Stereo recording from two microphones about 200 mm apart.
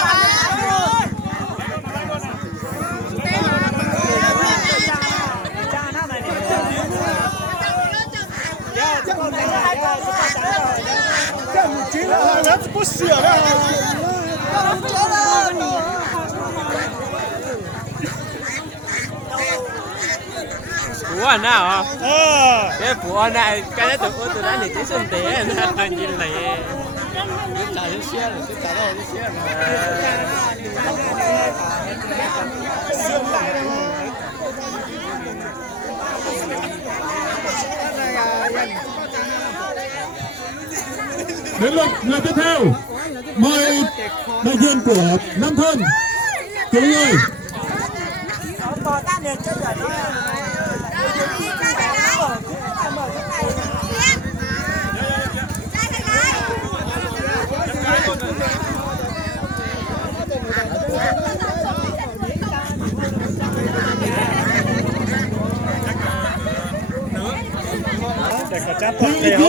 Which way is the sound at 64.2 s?
50° left (ahead or behind).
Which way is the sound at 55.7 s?
45° left (ahead or behind).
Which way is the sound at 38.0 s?
65° left (ahead or behind).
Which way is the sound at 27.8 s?
35° left (ahead or behind).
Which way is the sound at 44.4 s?
10° right (ahead or behind).